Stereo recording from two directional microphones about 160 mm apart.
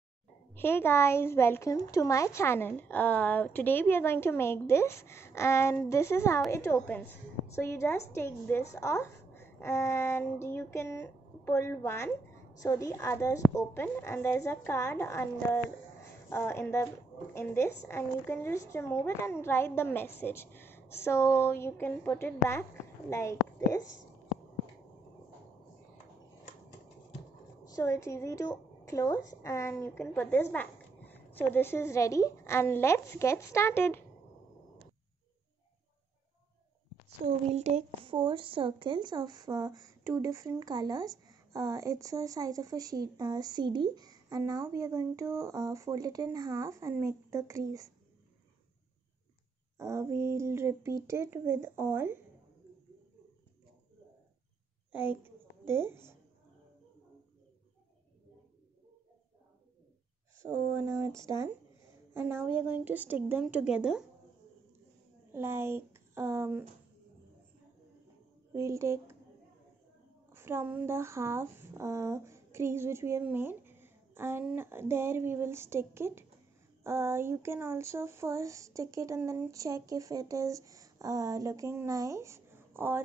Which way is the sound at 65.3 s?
15° right (ahead or behind).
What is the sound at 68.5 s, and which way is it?
Speech, 15° right (ahead or behind).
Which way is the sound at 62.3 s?
15° right (ahead or behind).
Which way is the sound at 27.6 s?
20° left (ahead or behind).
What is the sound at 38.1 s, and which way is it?
Speech, 30° right (ahead or behind).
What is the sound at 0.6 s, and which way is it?
Speech, 15° left (ahead or behind).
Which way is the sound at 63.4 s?
5° right (ahead or behind).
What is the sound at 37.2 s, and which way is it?
Speech, 40° right (ahead or behind).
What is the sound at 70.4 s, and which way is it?
Speech, 15° right (ahead or behind).